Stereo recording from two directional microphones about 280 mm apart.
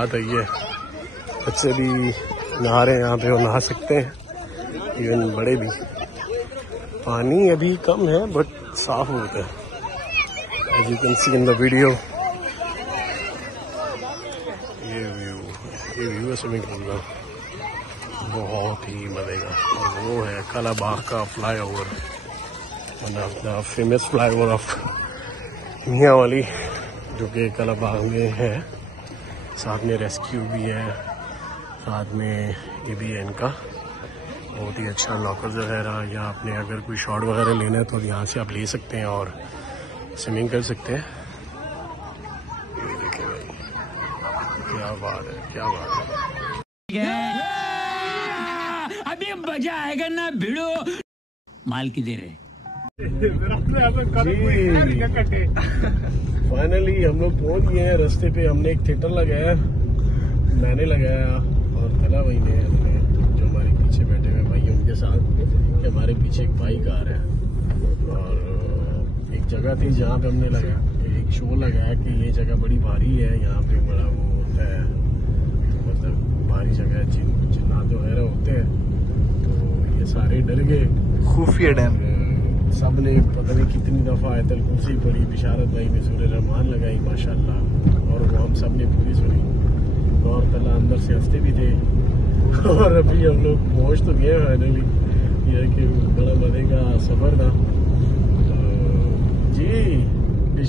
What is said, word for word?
बात है ये बच्चे भी नहा रहे हैं यहाँ पे, वो नहा सकते हैं, इवन बड़े भी। पानी अभी कम है बट साफ होता है, as you can see in the video. ये व्यू ये व्यू है स्विमिंग पूल का, बहुत ही मजे का। वो है कलाबाग का fly over, one of the famous fly over of Mianwali, जो कि कलाबाग में है। साथ में रेस्क्यू भी है, साथ में ये भी है इनका बहुत ही अच्छा लॉकर वगैरह। या आपने अगर कोई शॉट वगैरह लेना है तो यहाँ से आप ले सकते हैं और स्विमिंग कर सकते हैं। ये देखिए भाई, क्या बात है, क्या बात है। अभी मजा आएगा ना भिड़ो, माल की दे रहे। फाइनली हम लोग पहुंच गए हैं। रास्ते पे हमने एक थिएटर लगाया, मैंने लगाया और तला भाई ने, जो हमारे पीछे बैठे हुए भाई उनके साथ, कि हमारे पीछे एक बाइक आ रहा है। और एक जगह थी जहाँ पे हमने लगाया, एक शो लगाया कि ये जगह बड़ी भारी है, यहाँ पे बड़ा वो होता है, मतलब भारी जगह, जिन जिन्नात वगैरह होते हैं। तो ये सारे डर गए। खुफिया डैम सब ने पता नहीं कितनी दफ़ा आयतल कुर्सी पढ़ी, बिशारत भाई ने सूरह रहमान लगाई माशाल्लाह, और वो हम सब ने पूरी सुनी। और तला अंदर से हंसते भी थे। और अभी हम लोग पहुँच तो गए फाइनली, यह कि बड़ा मजे का सफ़र था। तो जी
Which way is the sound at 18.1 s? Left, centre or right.
Centre.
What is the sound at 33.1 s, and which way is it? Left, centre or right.
Speech, centre.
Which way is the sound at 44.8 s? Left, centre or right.
Centre.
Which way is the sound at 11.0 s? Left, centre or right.
Left.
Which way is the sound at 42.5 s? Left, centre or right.
Left.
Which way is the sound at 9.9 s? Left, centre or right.
Left.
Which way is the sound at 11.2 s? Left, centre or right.
Centre.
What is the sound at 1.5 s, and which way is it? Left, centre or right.
Speech, centre.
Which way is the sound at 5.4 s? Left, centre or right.
Centre.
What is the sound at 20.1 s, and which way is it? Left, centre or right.
Speech, centre.